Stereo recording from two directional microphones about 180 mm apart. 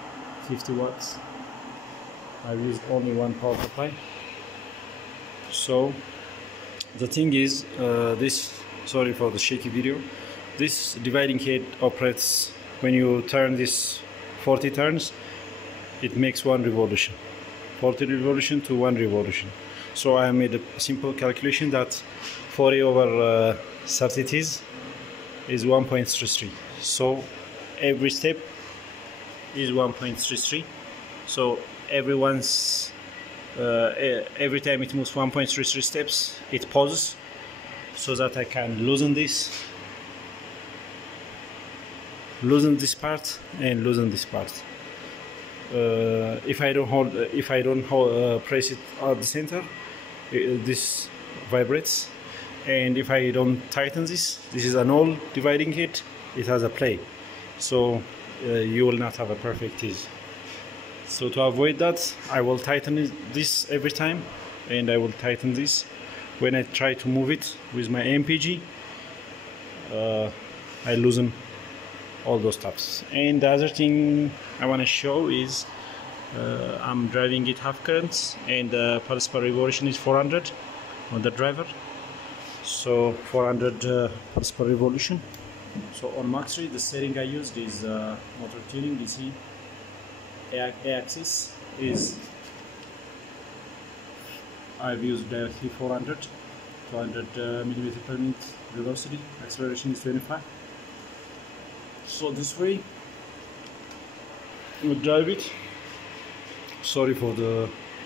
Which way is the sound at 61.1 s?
35° right (ahead or behind).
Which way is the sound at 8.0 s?
5° right (ahead or behind).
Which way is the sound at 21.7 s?
Centre (ahead or behind).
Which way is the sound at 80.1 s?
15° left (ahead or behind).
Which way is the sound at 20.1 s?
5° left (ahead or behind).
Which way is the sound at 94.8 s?
10° left (ahead or behind).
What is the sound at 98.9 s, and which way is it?
Speech, 10° left (ahead or behind).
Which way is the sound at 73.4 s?
40° left (ahead or behind).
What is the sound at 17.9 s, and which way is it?
Speech, 5° right (ahead or behind).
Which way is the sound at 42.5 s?
10° right (ahead or behind).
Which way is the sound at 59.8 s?
30° right (ahead or behind).